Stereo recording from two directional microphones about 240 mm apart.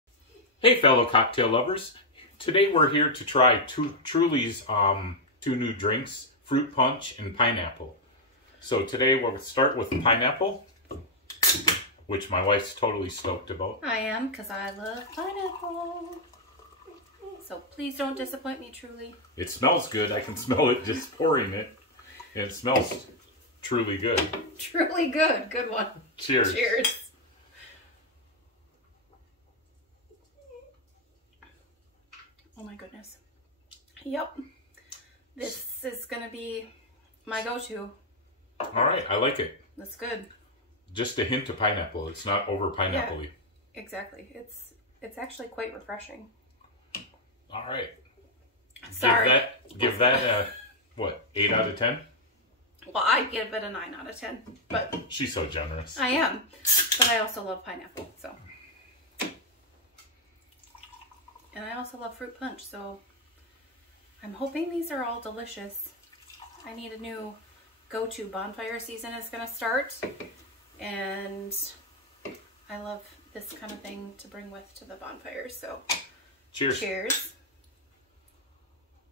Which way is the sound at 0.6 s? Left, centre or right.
Left.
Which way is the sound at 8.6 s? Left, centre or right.
Centre.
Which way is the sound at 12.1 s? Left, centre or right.
Centre.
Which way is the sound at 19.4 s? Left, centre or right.
Centre.